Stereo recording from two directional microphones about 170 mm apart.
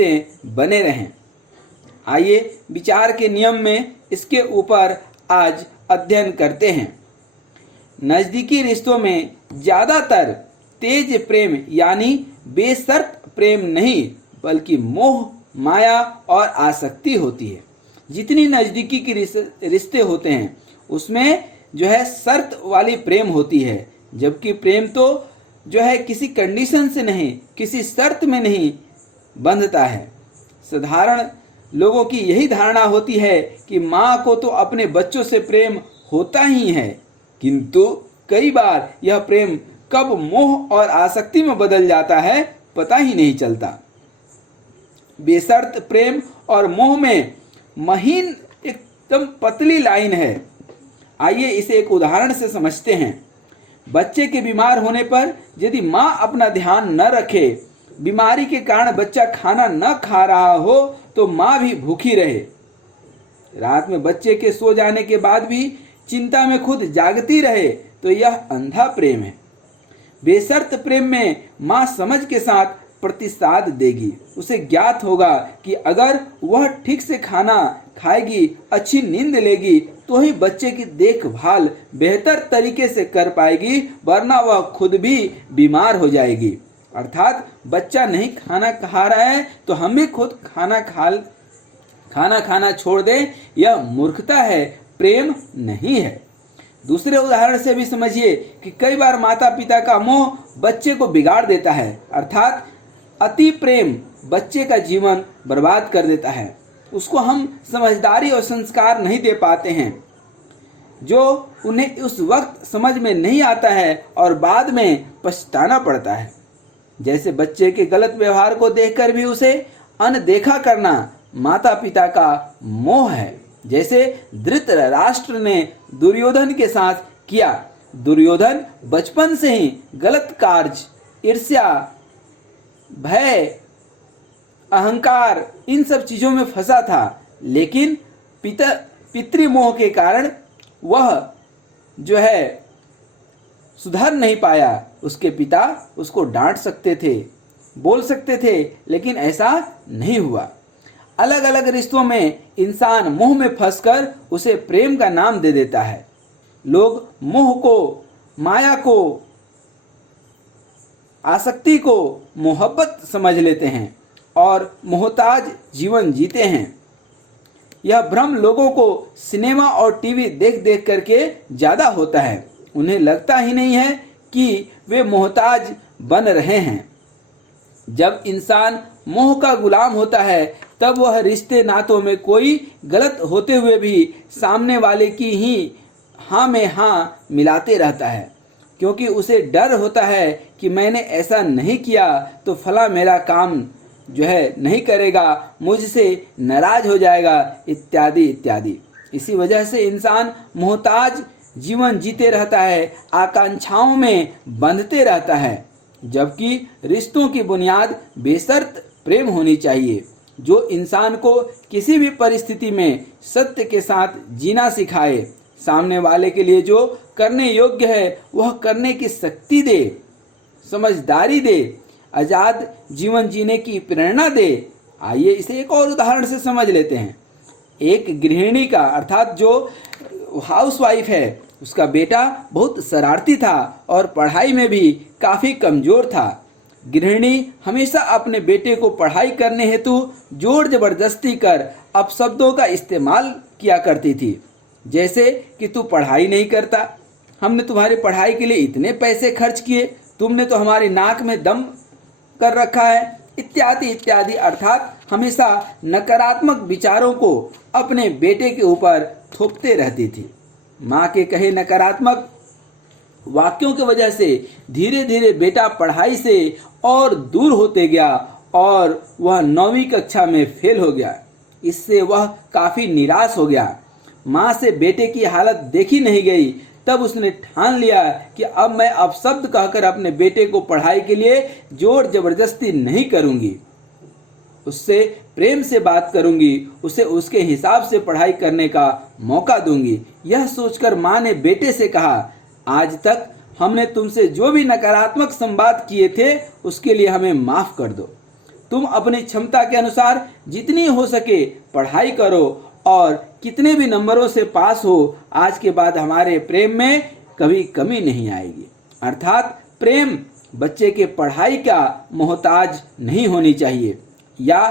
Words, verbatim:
बने रहें। आइए विचार के नियम में इसके ऊपर आज अध्ययन करते हैं। नज़दीकी रिश्तों में ज़्यादातर तेज प्रेम यानी बेशर्त प्रेम नहीं बल्कि मोह, माया और आसक्ति होती है। जितनी नज़दीकी की रिश्ते होते हैं उसमें जो है शर्त वाली प्रेम होती है, जबकि प्रेम तो जो है किसी कंडीशन से नहीं, किसी शर्त में नहीं बंधता है। साधारण लोगों की यही धारणा होती है कि माँ को तो अपने बच्चों से प्रेम होता ही है, किंतु कई बार यह प्रेम कब मोह और आसक्ति में बदल जाता है पता ही नहीं चलता। बेशर्त प्रेम और मोह में महीन एकदम पतली लाइन है। आइए इसे एक उदाहरण से समझते हैं। बच्चे के बीमार होने पर यदि माँ अपना ध्यान न रखे, बीमारी के कारण बच्चा खाना न खा रहा हो तो माँ भी भूखी रहे, रात में बच्चे के सो जाने के बाद भी चिंता में खुद जागती रहे, तो यह अंधा प्रेम है। बेशर्त प्रेम में माँ समझ के साथ प्रतिसाद देगी। उसे ज्ञात होगा कि अगर वह ठीक से खाना खाएगी, अच्छी नींद लेगी तो ही बच्चे की देखभाल बेहतर तरीके से कर पाएगी, वरना वह खुद भी बीमार हो जाएगी। अर्थात बच्चा नहीं खाना खा रहा है तो हम भी खुद खाना खा खाना खाना छोड़ दें, यह मूर्खता है, प्रेम नहीं है। दूसरे उदाहरण से भी समझिए कि कई बार माता पिता का मोह बच्चे को बिगाड़ देता है, अर्थात अति प्रेम बच्चे का जीवन बर्बाद कर देता है। उसको हम समझदारी और संस्कार नहीं दे पाते हैं जो उन्हें उस वक्त समझ में नहीं आता है और बाद में पछताना पड़ता है। जैसे बच्चे के गलत व्यवहार को देखकर भी उसे अनदेखा करना माता पिता का मोह है, जैसे धृतराष्ट्र ने दुर्योधन के साथ किया। दुर्योधन बचपन से ही गलत कार्य, ईर्ष्या, भय, अहंकार, इन सब चीजों में फंसा था, लेकिन पिता पितृमोह के कारण वह जो है सुधर नहीं पाया। उसके पिता उसको डांट सकते थे, बोल सकते थे, लेकिन ऐसा नहीं हुआ। अलग अलग रिश्तों में इंसान मोह में फंसकर उसे प्रेम का नाम दे देता है। लोग मोह को, माया को आसक्ति को मोहब्बत समझ लेते हैं और मोहताज जीवन जीते हैं। यह भ्रम लोगों को सिनेमा और टीवी देख देख करके ज़्यादा होता है। उन्हें लगता ही नहीं है कि वे मोहताज बन रहे हैं। जब इंसान मोह का गुलाम होता है तब वह रिश्ते नातों में कोई गलत होते हुए भी सामने वाले की ही हाँ में हाँ मिलाते रहता है, क्योंकि उसे डर होता है कि मैंने ऐसा नहीं किया तो फला मेरा काम जो है नहीं करेगा, मुझसे नाराज हो जाएगा, इत्यादि इत्यादि। इसी वजह से इंसान मोहताज जीवन जीते रहता है, आकांक्षाओं में बंधते रहता है, जबकि रिश्तों की बुनियाद बेशर्त प्रेम होनी चाहिए, जो इंसान को किसी भी परिस्थिति में सत्य के साथ जीना सिखाए, सामने वाले के लिए जो करने योग्य है वह करने की शक्ति दे, समझदारी दे, आज़ाद जीवन जीने की प्रेरणा दे। आइए इसे एक और उदाहरण से समझ लेते हैं। एक गृहिणी का अर्थात जो हाउसवाइफ है, उसका बेटा बहुत शरारती था और पढ़ाई में भी काफ़ी कमज़ोर था। गृहिणी हमेशा अपने बेटे को पढ़ाई करने हेतु जोर जबरदस्ती कर अपशब्दों का इस्तेमाल किया करती थी, जैसे कि तू पढ़ाई नहीं करता, हमने तुम्हारी पढ़ाई के लिए इतने पैसे खर्च किए, तुमने तो हमारी नाक में दम कर रखा है, इत्यादि इत्यादि। अर्थात हमेशा नकारात्मक विचारों को अपने बेटे के ऊपर थोपते रहती थी। माँ के कहे नकारात्मक वाक्यों की वजह से धीरे धीरे बेटा पढ़ाई से और दूर होते गया और वह नौवीं कक्षा में फेल हो गया। इससे वह काफ़ी निराश हो गया। माँ से बेटे की हालत देखी नहीं गई, तब उसने ठान लिया कि अब मैं अपशब्द कहकर अपने बेटे को पढ़ाई के लिए जोर जबरदस्ती नहीं करूँगी, उससे प्रेम से बात करूंगी, उसे उसके हिसाब से पढ़ाई करने का मौका दूंगी। यह सोचकर माँ ने बेटे से कहा, आज तक हमने तुमसे जो भी नकारात्मक संवाद किए थे उसके लिए हमें माफ़ कर दो। तुम अपनी क्षमता के अनुसार जितनी हो सके पढ़ाई करो और कितने भी नंबरों से पास हो, आज के बाद हमारे प्रेम में कभी कमी नहीं आएगी। अर्थात प्रेम बच्चे के पढ़ाई का मोहताज नहीं होनी चाहिए या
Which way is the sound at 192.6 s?
25° left (ahead or behind).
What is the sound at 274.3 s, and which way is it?
A man's voice, 40° left (ahead or behind).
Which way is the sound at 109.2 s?
45° left (ahead or behind).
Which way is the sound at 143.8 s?
35° left (ahead or behind).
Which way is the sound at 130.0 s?
30° left (ahead or behind).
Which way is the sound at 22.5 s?
30° left (ahead or behind).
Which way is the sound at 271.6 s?
40° left (ahead or behind).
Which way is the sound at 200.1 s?
30° left (ahead or behind).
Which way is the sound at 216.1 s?
30° left (ahead or behind).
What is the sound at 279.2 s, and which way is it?
A man's voice, 20° left (ahead or behind).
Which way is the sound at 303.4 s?
35° left (ahead or behind).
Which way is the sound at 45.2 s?
35° left (ahead or behind).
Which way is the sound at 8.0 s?
35° left (ahead or behind).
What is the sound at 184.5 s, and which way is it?
Speech, 30° left (ahead or behind).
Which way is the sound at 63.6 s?
35° left (ahead or behind).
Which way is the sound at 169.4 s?
40° left (ahead or behind).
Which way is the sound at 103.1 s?
30° left (ahead or behind).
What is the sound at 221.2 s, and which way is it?
Speech, 40° left (ahead or behind).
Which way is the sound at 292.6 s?
40° left (ahead or behind).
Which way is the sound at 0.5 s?
35° left (ahead or behind).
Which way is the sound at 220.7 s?
30° left (ahead or behind).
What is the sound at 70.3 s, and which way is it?
Speech, 35° left (ahead or behind).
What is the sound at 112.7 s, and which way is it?
Speech, 30° left (ahead or behind).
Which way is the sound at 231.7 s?
40° left (ahead or behind).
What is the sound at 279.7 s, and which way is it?
A man's voice, 40° left (ahead or behind).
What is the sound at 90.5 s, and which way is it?
Speech, 35° left (ahead or behind).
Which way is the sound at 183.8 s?
40° left (ahead or behind).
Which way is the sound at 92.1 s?
35° left (ahead or behind).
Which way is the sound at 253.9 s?
50° left (ahead or behind).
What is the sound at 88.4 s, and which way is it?
Speech, 40° left (ahead or behind).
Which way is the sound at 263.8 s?
45° left (ahead or behind).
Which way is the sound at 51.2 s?
35° left (ahead or behind).